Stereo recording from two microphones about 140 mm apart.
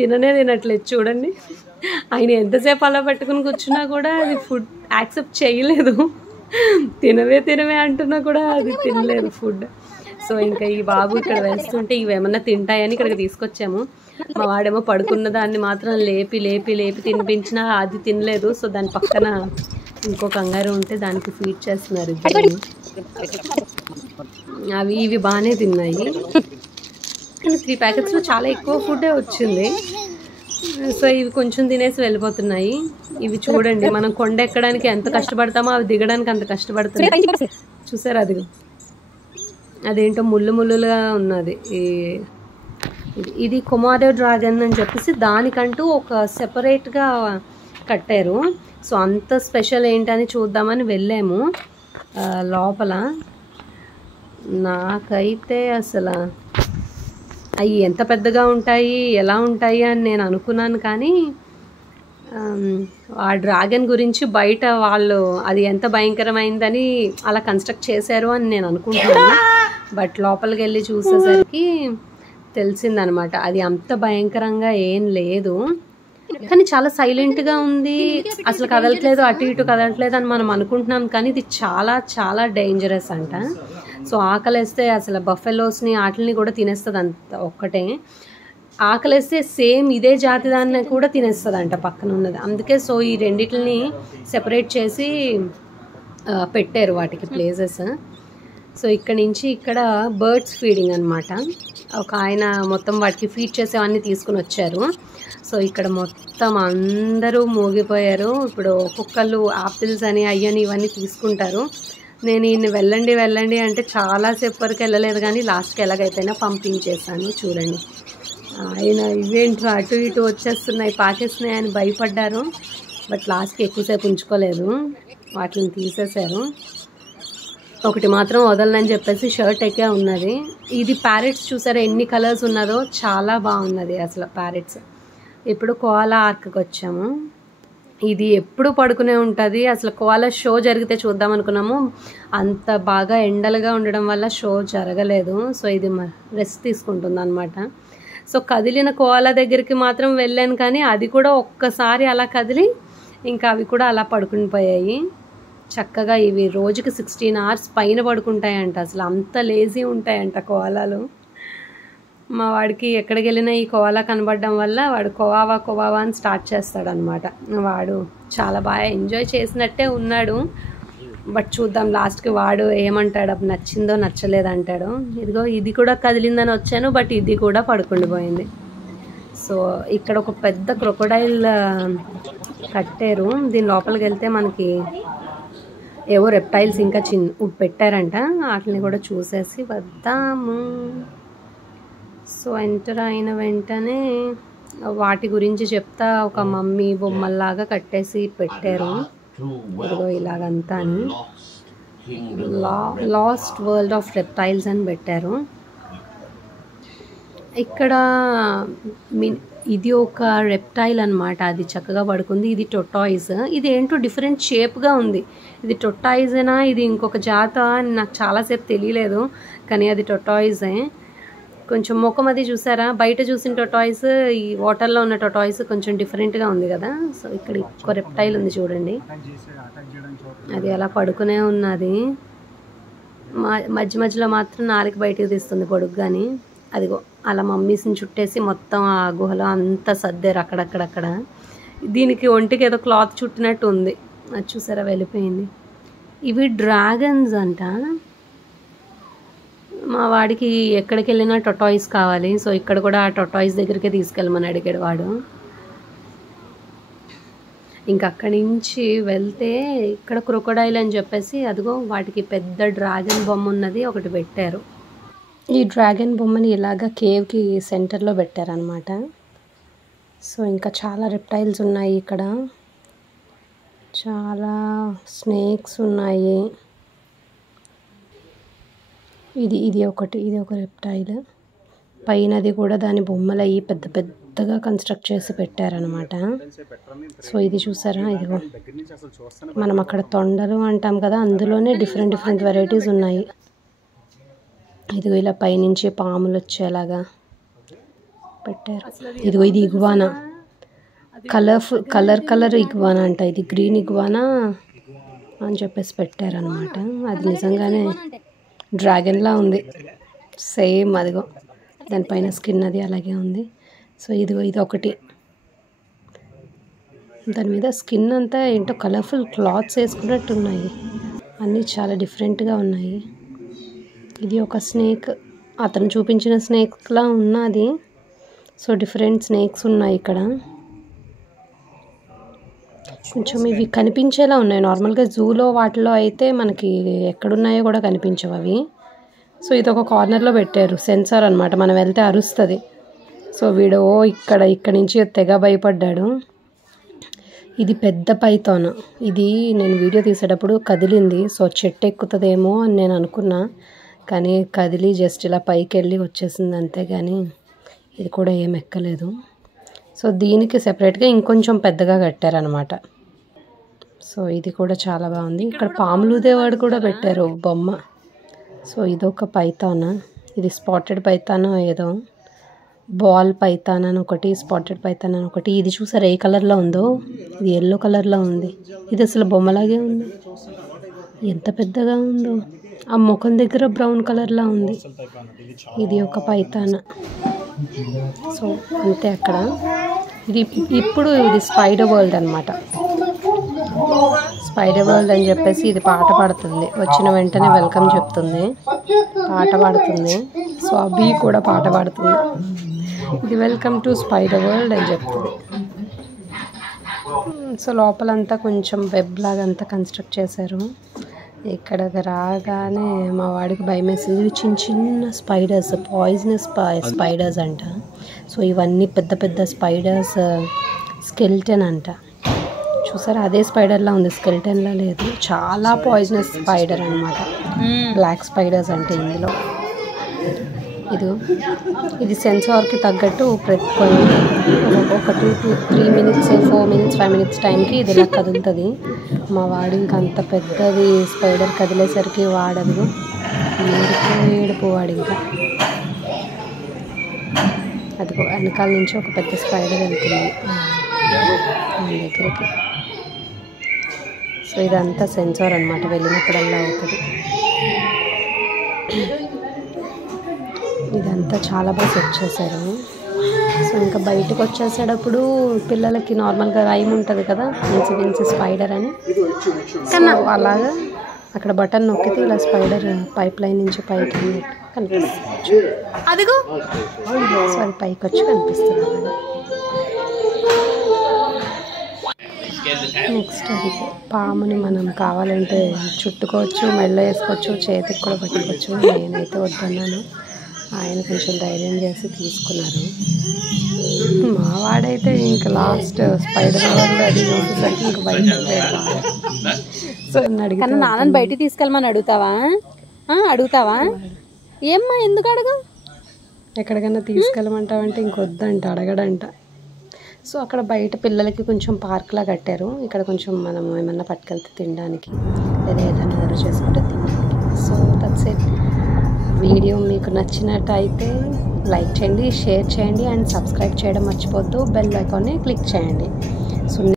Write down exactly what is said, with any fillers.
తిననే తినట్లేదు చూడండి. ఆయన ఎంతసేపు అలా పట్టుకుని కూర్చున్నా కూడా అది ఫుడ్ యాక్సెప్ట్ చేయలేదు. తినవే తినవే అంటున్నా కూడా అది తినలేదు ఫుడ్. సో ఇంకా ఈ బాబు ఇక్కడ వేస్తుంటే ఇవేమన్నా తింటాయని ఇక్కడికి తీసుకొచ్చాము. మా వాడేమో పడుకున్న దాన్ని మాత్రం లేపి లేపి లేపి తినిపించినా అది తినలేదు. సో దాని పక్కన ఇంకో కంగారు ఉంటే దానికి ఫీడ్ చేస్తున్నారు ఇద్దరు. అవి ఇవి బాగానే తిన్నాయి. కానీ త్రీ ప్యాకెట్స్లో చాలా ఎక్కువ ఫుడ్డే వచ్చింది. సో ఇవి కొంచెం తినేసి వెళ్ళిపోతున్నాయి. ఇవి చూడండి, మనం కొండ ఎక్కడానికి ఎంత కష్టపడతామో అవి దిగడానికి అంత కష్టపడుతున్నాయి. చూసారు అది అదేంటో ముళ్ళు ముళ్ళుగా ఉన్నది. ఈ ఇది కొమోడో డ్రాగన్ అని చెప్పేసి దానికంటూ ఒక సెపరేట్గా కట్టారు. సో అంత స్పెషల్ ఏంటని చూద్దామని వెళ్ళాము లోపల. నాకైతే అసలు అవి ఎంత పెద్దగా ఉంటాయి ఎలా ఉంటాయి అని నేను అనుకున్నాను. కానీ ఆ డ్రాగన్ గురించి బయట వాళ్ళు అది ఎంత భయంకరమైందని అలా కన్స్ట్రక్ట్ చేశారు అని నేను అనుకుంటున్నాను. బట్ లోపలికి వెళ్ళి చూసేసరికి తెలిసిందనమాట అది అంత భయంకరంగా ఏం లేదు. కానీ చాలా సైలెంట్గా ఉంది, అసలు కదలట్లేదు, అటు ఇటు కదలట్లేదు అని మనం అనుకుంటున్నాం. కానీ ఇది చాలా చాలా డేంజరస్ అంట. సో ఆకలేస్తే అసలు బఫెలోస్ని వాటిని కూడా తినేస్తుంది అంత ఒక్కటే. ఆకలేస్తే సేమ్ ఇదే జాతి దాన్ని కూడా తినేస్తుంది అంట పక్కన ఉన్నది. అందుకే సో ఈ రెండిటిని సెపరేట్ చేసి పెట్టారు వాటికి ప్లేసెస్. సో ఇక్కడ నుంచి ఇక్కడ బర్డ్స్ ఫీడింగ్ అనమాట. ఒక ఆయన మొత్తం వాటికి ఫీడ్ చేసేవన్నీ తీసుకుని వచ్చారు. సో ఇక్కడ మొత్తం అందరూ మోగిపోయారు. ఇప్పుడు ఒక్కొక్కళ్ళు ఆపిల్స్ అని అయ్యని ఇవన్నీ తీసుకుంటారు. నేను ఈయన వెళ్ళండి వెళ్ళండి అంటే చాలాసేపు వరకు వెళ్ళలేదు, కానీ లాస్ట్కి ఎలాగైతేనే పంపించేసాను. చూడండి ఆయన ఇవేంటో అటు ఇటు వచ్చేస్తున్నాయి పాకేస్తున్నాయి అని భయపడ్డారు. బట్ లాస్ట్కి ఎక్కువసేపు ఉంచుకోలేదు, వాటిని తీసేశారు. ఒకటి మాత్రం వదలనని చెప్పేసి షర్ట్ ఎక్కే ఉన్నది. ఇది ప్యారెట్స్ చూసారా ఎన్ని కలర్స్ ఉన్నదో, చాలా బాగున్నది అసలు ప్యారెట్స్. ఇప్పుడు కోలా ఆర్క్కి వచ్చాము. ఇది ఎప్పుడు పడుకునే ఉంటుంది. అసలు కోలా షో జరిగితే చూద్దాం అనుకున్నాము, అంత బాగా ఎండలుగా ఉండడం వల్ల షో జరగలేదు. సో ఇది రెస్ట్ తీసుకుంటుంది అనమాట. సో కదిలిన కోలా దగ్గరికి మాత్రం వెళ్ళాను, కానీ అది కూడా ఒక్కసారి అలా కదిలి ఇంకా అవి కూడా అలా పడుకుని పోయాయి. చక్కగా ఇవి రోజుకి సిక్స్టీన్ అవర్స్ పైన పడుకుంటాయంట. అసలు అంత లేజీ ఉంటాయంట కోలాలు. మా వాడికి ఎక్కడికి వెళ్ళినా ఈ కోలా కనబడడం వల్ల వాడు కోవావా కోవావా అని స్టార్ట్ చేస్తాడనమాట. వాడు చాలా బాగా ఎంజాయ్ చేసినట్టే ఉన్నాడు. బట్ చూద్దాం లాస్ట్కి వాడు ఏమంటాడు, అప్పుడు నచ్చిందో నచ్చలేదంటాడు. ఇదిగో ఇది కూడా కదిలిందని వచ్చాను, బట్ ఇది కూడా పడుకుండిపోయింది. సో ఇక్కడ ఒక పెద్ద క్రొకొడైల్ కట్టారు. దీని లోపలికి వెళ్తే మనకి ఏవో రెప్టైల్స్ ఇంకా చిన్న పెట్టారంట, వాటిని కూడా చూసేసి వద్దాము. సో ఎంటర్ అయిన వెంటనే వాటి గురించి చెప్తా ఒక మమ్మీ బొమ్మల్లాగా కట్టేసి పెట్టారు. ఇదిగో ఇలాగంతా అని లా లాస్ట్ వరల్డ్ ఆఫ్ రెప్టైల్స్ అని పెట్టారు. ఇక్కడ మీన్ ఇది ఒక రెప్టైల్ అనమాట. అది చక్కగా పడుకుంది. ఇది టొటాయిస్. ఇది ఏంటో డిఫరెంట్ షేప్గా ఉంది. ఇది టొటాయిసేనా ఇది ఇంకొక జాత అని నాకు చాలాసేపు తెలియలేదు, కానీ అది టొటాయిసే. కొంచెం ముఖం అది చూసారా, బయట చూసిన టొటాయిస్ ఈ వాటర్లో ఉన్న టొటాయిస్ కొంచెం డిఫరెంట్గా ఉంది కదా. సో ఇక్కడ ఇంకో రెప్టైల్ ఉంది చూడండి, అది అలా పడుకునే ఉన్నది. మధ్య మధ్యలో మాత్రం నాలుగు బయటకు తీస్తుంది పొడుగ్గాని. అదిగో అలా మమ్మీస్ని చుట్టేసి మొత్తం ఆ గుహలో అంతా సర్దారు అక్కడక్కడక్కడ. దీనికి ఒంటికి ఏదో క్లాత్ చుట్టినట్టు ఉంది, అది చూసారా వెళ్ళిపోయింది. ఇవి డ్రాగన్స్ అంట. మా వాడికి ఎక్కడికి వెళ్ళినా టొటాయిస్ కావాలి. సో ఇక్కడ కూడా ఆ టొటాయిస్ దగ్గరికే తీసుకెళ్ళమని అడిగాడు వాడు. ఇంక అక్కడి నుంచి వెళ్తే ఇక్కడ క్రొకొడైల్ అని చెప్పేసి అదిగో వాటికి పెద్ద డ్రాగన్ బొమ్మ ఉన్నది ఒకటి పెట్టారు. ఈ డ్రాగన్ బొమ్మని ఇలాగ కేవ్కి సెంటర్లో పెట్టారనమాట. సో ఇంకా చాలా రెప్టైల్స్ ఉన్నాయి ఇక్కడ, చాలా స్నేక్స్ ఉన్నాయి. ఇది ఇది ఒకటి ఇది ఒక రెప్టైల్ పైనది కూడా దాని బొమ్మలు అయ్యి పెద్ద పెద్దగా కన్స్ట్రక్ట్ చేసి పెట్టారనమాట. సో ఇది చూసారా, ఇదిగో మనం అక్కడ తొండలు అంటాం కదా, అందులోనే డిఫరెంట్ డిఫరెంట్ వెరైటీస్ ఉన్నాయి. ఇదిగో ఇలా పైనుంచి పాములు వచ్చేలాగా పెట్టారు. ఇదిగో ఇది ఇగ్వానా, కలర్ఫుల్ కలర్ కలర్ ఇగ్వానా అంట. ఇది గ్రీన్ ఇగ్వానా అని చెప్పేసి పెట్టారనమాట. అది నిజంగానే డ్రాగన్లా ఉంది సేమ్. అదిగో దానిపైన స్కిన్ అది అలాగే ఉంది. సో ఇదిగో ఇది ఒకటి, దాని మీద స్కిన్ అంతా ఏంటో కలర్ఫుల్ క్లాత్స్ వేసుకున్నట్టు ఉన్నాయి. అన్నీ చాలా డిఫరెంట్గా ఉన్నాయి. ఇది ఒక స్నేక్, అతను చూపించిన స్నేక్లా ఉన్నది. సో డిఫరెంట్ స్నేక్స్ ఉన్నాయి ఇక్కడ. కొంచెం ఇవి కనిపించేలా ఉన్నాయి. నార్మల్గా జూలో వాటిలో అయితే మనకి ఎక్కడున్నాయో కూడా కనిపించవు అవి. సో ఇది ఒక కార్నర్లో పెట్టారు, సెన్సార్ అనమాట, మనం వెళ్తే అరుస్తుంది. సో వీడు ఓ ఇక్కడ ఇక్కడి నుంచి తెగ భయపడ్డాడు. ఇది పెద్ద పైథాన్. ఇది నేను వీడియో తీసేటప్పుడు కదిలింది. సో చెట్టు ఎక్కుతుందేమో అని నేను అనుకున్నా, కానీ కదిలి జస్ట్ ఇలా పైకి వెళ్ళి వచ్చేసింది అంతే, కానీ ఇది కూడా ఏం ఎక్కలేదు. సో దీనికి సెపరేట్గా ఇంకొంచెం పెద్దగా కట్టారనమాట. సో ఇది కూడా చాలా బాగుంది. ఇక్కడ పాములుదేవాడు కూడా పెట్టారు బొమ్మ. సో ఇదొక పైథాన్, ఇది స్పాటెడ్ పైథాన్, ఏదో బాల్ పైథాన్ అని ఒకటి, స్పాటెడ్ పైథాన్ అని ఒకటి. ఇది చూసారా ఏ కలర్లో ఉందో, ఇది ఎల్లో కలర్లో ఉంది. ఇది అసలు బొమ్మలాగే ఉంది, ఎంత పెద్దగా ఉందో. ఆ ముఖం దగ్గర బ్రౌన్ కలర్లో ఉంది. ఇది ఒక పైథాన్. సో అంతే అక్కడ. ఇది ఇప్పుడు ఇది స్పైడర్ వరల్డ్ అనమాట. స్పైడర్ వరల్డ్ అని చెప్పేసి ఇది పాట పాడుతుంది, వచ్చిన వెంటనే వెల్కమ్ చెప్తుంది, పాట పాడుతుంది. సో అవి కూడా పాట పాడుతుంది, ఇది వెల్కమ్ టు స్పైడర్ వరల్డ్ అని చెప్తుంది. సో లోపలంతా కొంచెం వెబ్ లాగా అంతా కన్స్ట్రక్ట్ చేశారు. ఇక్కడ రాగానే మా వాడికి భయం వేసింది. ఇవి చిన్న చిన్న స్పైడర్స్, పాయిజనస్ స్పైడర్స్ అంట. సో ఇవన్నీ పెద్ద పెద్ద స్పైడర్స్ స్కెల్టన్ అంట. చూసారా అదే స్పైడర్లా ఉంది, స్కెల్టన్లా లేదు. చాలా పాయిజనస్ స్పైడర్ అనమాట, బ్లాక్ స్పైడర్స్ అంటే ఇందులో. ఇది ఇది సెన్సార్కి తగ్గట్టు ప్రతి ఒక two two three minutes four minutes five minutes టైంకి ఇది ఇలా కదులుతుంది. మా వాడు ఇంకా అంత పెద్దది స్పైడర్ కదిలేసరికి వాడదు, ఏడుపు ఏడుపు వాడు ఇంకా. అదిగో వెనకాల నుంచి ఒక పెద్ద స్పైడర్ వెళ్తుంది దాని దగ్గరికి. సో ఇదంతా సెన్సార్ అనమాట, వెళ్ళినప్పుడల్లా అవుతుంది. ఇదంతా చాలా బాగా సెట్ చేశారు. సో ఇంకా బయటకు వచ్చేసేటప్పుడు పిల్లలకి నార్మల్గా రైమ్ ఉంటుంది కదా, విన్సి విన్సి స్పైడర్ అని. సో అలాగా అక్కడ బటన్ నొక్కితే ఇలా స్పైడర్ పైప్ లైన్ నుంచి పైకి కనిపిస్తుంది. అదిగో సారీ పైకి వచ్చి కనిపిస్తుంది. నెక్స్ట్ అది పాముని మనం కావాలంటే చుట్టుకోవచ్చు, మెళ్ళ వేసుకోవచ్చు, చేతికి కూడా పట్టుకోవచ్చు. నేనైతే వద్దన్నాను, ఆయన కొంచెం ధైర్యం చేసి తీసుకున్నారు. మా వాడైతే ఇంకా లాస్ట్ స్పైడర్ వల్ల అది చూసేసరికి ఇంకా బయట. సో అడిగితే నాన్న బయట తీసుకెళ్ళమని అడుగుతావా అడుగుతావా ఏమ్మా ఎందుకు అడగ, ఎక్కడికైనా తీసుకెళ్ళమంటావంటే ఇంకొద్దంట, అడగడంట. సో అక్కడ బయట పిల్లలకి కొంచెం పార్క్లా కట్టారు. ఇక్కడ కొంచెం మనం ఏమన్నా పట్టుకెళ్తే తినడానికి, లేదా ఏదైనా ఆర్డర్ చేసుకుంటే తినడానికి. So that's it. వీడియో మీకు నచ్చినట్టయితే లైక్ చేయండి, షేర్ చేయండి అండ్ సబ్స్క్రైబ్ చేయడం మర్చిపోద్దు. బెల్ ఐకాన్ని క్లిక్ చేయండి. సో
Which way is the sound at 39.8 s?
10° right (ahead or behind).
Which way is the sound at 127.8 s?
5° right (ahead or behind).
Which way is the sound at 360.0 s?
5° right (ahead or behind).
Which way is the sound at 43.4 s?
5° right (ahead or behind).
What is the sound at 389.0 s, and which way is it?
Speech, 5° right (ahead or behind).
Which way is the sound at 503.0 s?
25° left (ahead or behind).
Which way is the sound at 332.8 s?
Centre (ahead or behind).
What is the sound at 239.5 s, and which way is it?
Speech, 10° right (ahead or behind).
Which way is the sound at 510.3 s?
Centre (ahead or behind).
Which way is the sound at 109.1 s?
5° right (ahead or behind).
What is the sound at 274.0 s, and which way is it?
Speech, 5° right (ahead or behind).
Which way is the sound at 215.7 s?
5° right (ahead or behind).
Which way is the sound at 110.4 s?
5° left (ahead or behind).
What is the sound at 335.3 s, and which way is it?
Speech, centre (ahead or behind).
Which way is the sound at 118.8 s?
25° right (ahead or behind).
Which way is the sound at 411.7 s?
5° right (ahead or behind).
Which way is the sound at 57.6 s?
5° right (ahead or behind).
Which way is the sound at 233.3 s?
10° right (ahead or behind).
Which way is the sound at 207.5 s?
5° right (ahead or behind).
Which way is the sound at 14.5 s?
Centre (ahead or behind).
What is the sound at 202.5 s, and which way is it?
A woman's voice, 10° right (ahead or behind).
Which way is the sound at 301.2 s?
Centre (ahead or behind).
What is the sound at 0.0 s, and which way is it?
A woman's voice, 5° right (ahead or behind).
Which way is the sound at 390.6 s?
10° left (ahead or behind).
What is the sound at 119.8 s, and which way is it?
Speech, 20° right (ahead or behind).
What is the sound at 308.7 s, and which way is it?
Speech, 5° right (ahead or behind).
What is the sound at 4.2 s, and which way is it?
Speech, 15° left (ahead or behind).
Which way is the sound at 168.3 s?
15° right (ahead or behind).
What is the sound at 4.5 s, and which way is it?
A woman's voice, 5° right (ahead or behind).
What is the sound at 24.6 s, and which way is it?
Speech, 10° right (ahead or behind).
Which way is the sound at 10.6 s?
5° right (ahead or behind).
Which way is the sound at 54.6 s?
10° right (ahead or behind).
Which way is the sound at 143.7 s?
Centre (ahead or behind).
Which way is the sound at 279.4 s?
5° right (ahead or behind).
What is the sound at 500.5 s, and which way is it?
A woman's voice, 20° left (ahead or behind).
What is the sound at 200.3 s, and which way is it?
A woman's voice, 10° right (ahead or behind).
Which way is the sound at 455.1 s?
5° right (ahead or behind).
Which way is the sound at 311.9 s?
5° right (ahead or behind).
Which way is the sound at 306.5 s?
25° left (ahead or behind).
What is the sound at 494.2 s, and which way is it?
Speech, 5° right (ahead or behind).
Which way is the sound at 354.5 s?
5° right (ahead or behind).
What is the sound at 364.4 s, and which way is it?
Speech, 5° right (ahead or behind).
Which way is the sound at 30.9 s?
10° right (ahead or behind).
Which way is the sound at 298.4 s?
10° right (ahead or behind).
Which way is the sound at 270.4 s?
5° right (ahead or behind).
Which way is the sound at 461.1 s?
5° right (ahead or behind).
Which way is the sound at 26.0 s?
5° left (ahead or behind).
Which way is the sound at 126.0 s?
15° right (ahead or behind).